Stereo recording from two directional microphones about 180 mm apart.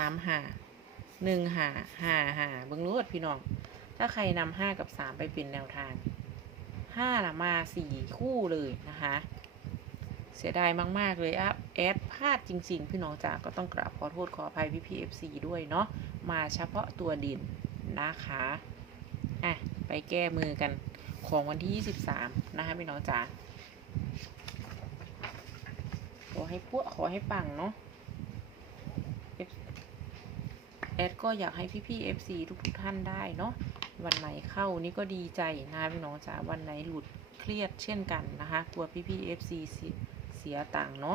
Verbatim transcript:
สามห้าหนึ่งห้าห้าห้าเบิ่งรู้พี่น้องถ้าใครนำห้ากับสามไปเป็นแนวทางห้าละมาสี่คู่เลยนะคะเสียดายมากๆเลยอ่ะแอดพลาดจริงๆพี่น้องจ๋าก็ต้องกราบขอโทษขออภัยพี่พีเอฟซีด้วยเนาะมาเฉพาะตัวดินนะคะอ่ะไปแก้มือกันของวันที่ยี่สิบสามนะคะพี่น้องจ๋าขอให้พวกขอให้ปังเนาะแอดก็อยากให้พี่ๆ เอฟ ซี ทุกๆท่านได้เนาะวันไหนเข้านี่ก็ดีใจนะพี่น้องจ๋าวันไหนหลุดเครียดเช่นกันนะคะกลัวพี่ๆ เอฟ ซี เสียตังค์เนาะ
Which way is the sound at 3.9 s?
20° right (ahead or behind).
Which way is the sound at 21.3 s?
35° right (ahead or behind).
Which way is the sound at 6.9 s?
20° right (ahead or behind).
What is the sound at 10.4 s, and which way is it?
Speech, 35° right (ahead or behind).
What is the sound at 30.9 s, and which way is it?
Speech, 20° right (ahead or behind).